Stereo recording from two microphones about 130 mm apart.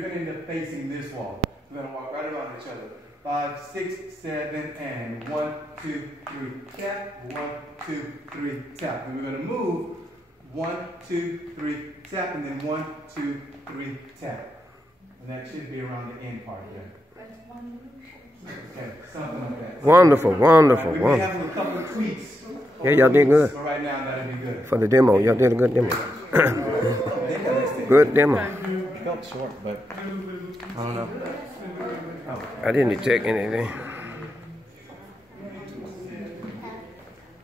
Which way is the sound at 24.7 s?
20° right (ahead or behind).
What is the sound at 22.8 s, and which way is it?
A man's voice, 15° right (ahead or behind).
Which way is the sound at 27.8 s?
20° right (ahead or behind).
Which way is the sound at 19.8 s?
20° right (ahead or behind).